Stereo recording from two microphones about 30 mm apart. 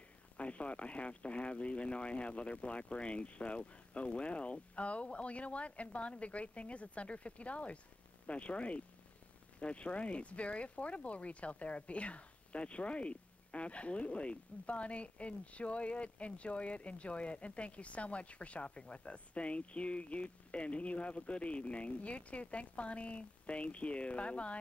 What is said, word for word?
I thought I have to have it even though I have other black rings. So, oh well. Oh, well, you know what? And Bonnie, the great thing is it's under fifty dollars. That's right. That's right. It's very affordable retail therapy. That's right. Absolutely. Bonnie, enjoy it, enjoy it, enjoy it. And thank you so much for shopping with us. Thank you. You and you have a good evening. You too. Thanks, Bonnie. Thank you. Bye-bye.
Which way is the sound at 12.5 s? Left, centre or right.
Left.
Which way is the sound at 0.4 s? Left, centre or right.
Left.